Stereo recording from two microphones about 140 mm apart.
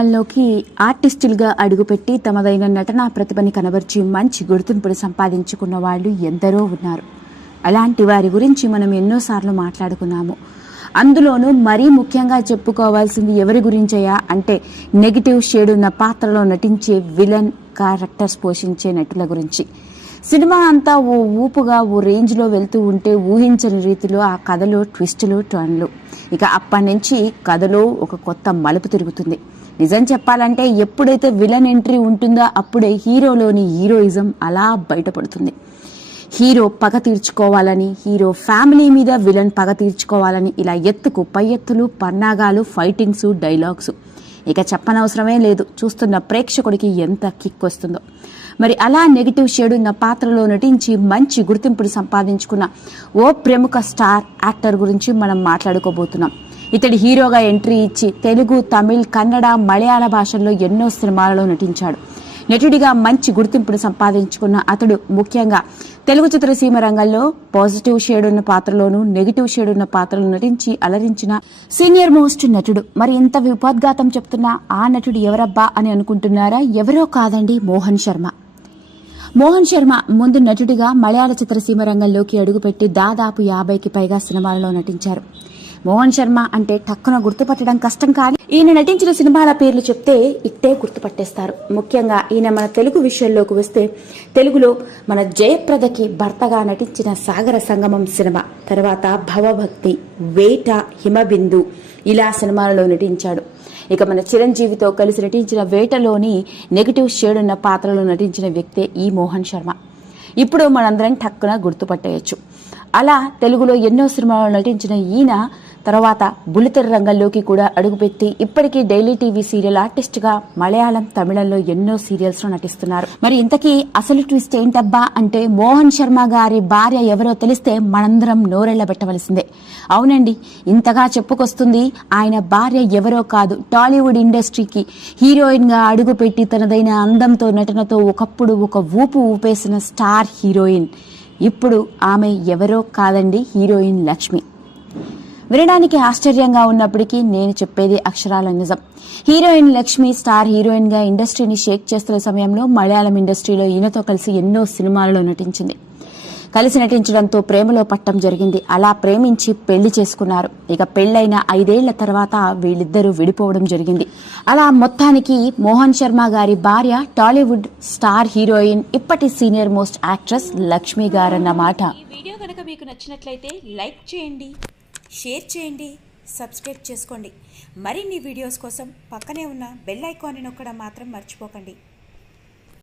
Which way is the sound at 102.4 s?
25° right (ahead or behind).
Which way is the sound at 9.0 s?
25° left (ahead or behind).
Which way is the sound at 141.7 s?
10° left (ahead or behind).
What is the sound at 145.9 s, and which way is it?
A woman's voice, 10° left (ahead or behind).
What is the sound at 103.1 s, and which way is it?
A woman's voice, 5° right (ahead or behind).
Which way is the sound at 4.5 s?
Centre (ahead or behind).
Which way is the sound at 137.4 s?
5° left (ahead or behind).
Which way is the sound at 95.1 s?
35° right (ahead or behind).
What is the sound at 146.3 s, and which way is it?
Speech, 30° left (ahead or behind).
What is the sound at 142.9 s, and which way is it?
A woman's voice, 5° left (ahead or behind).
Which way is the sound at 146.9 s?
15° left (ahead or behind).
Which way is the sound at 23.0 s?
30° left (ahead or behind).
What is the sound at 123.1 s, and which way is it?
A woman's voice, 35° right (ahead or behind).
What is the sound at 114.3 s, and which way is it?
A woman's voice, 10° right (ahead or behind).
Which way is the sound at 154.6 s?
40° left (ahead or behind).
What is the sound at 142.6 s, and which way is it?
A woman's voice, 20° left (ahead or behind).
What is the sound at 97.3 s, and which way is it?
A woman's voice, 65° right (ahead or behind).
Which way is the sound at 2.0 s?
20° left (ahead or behind).